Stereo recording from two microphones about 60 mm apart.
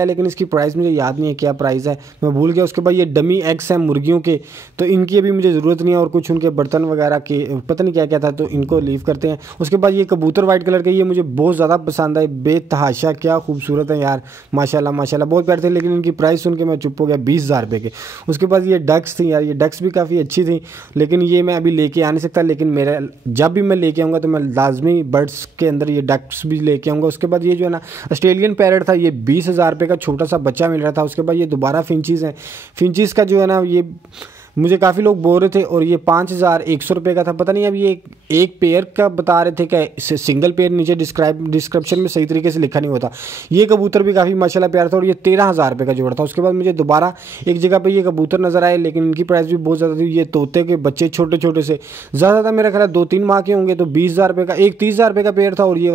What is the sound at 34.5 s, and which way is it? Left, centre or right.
Speech, right.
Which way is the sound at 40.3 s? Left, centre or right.
Right.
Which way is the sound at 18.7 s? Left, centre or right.
Right.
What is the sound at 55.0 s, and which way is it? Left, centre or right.
A man's voice, right.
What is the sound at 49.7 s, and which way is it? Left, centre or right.
A man's voice, right.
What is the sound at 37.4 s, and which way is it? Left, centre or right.
A man's voice, right.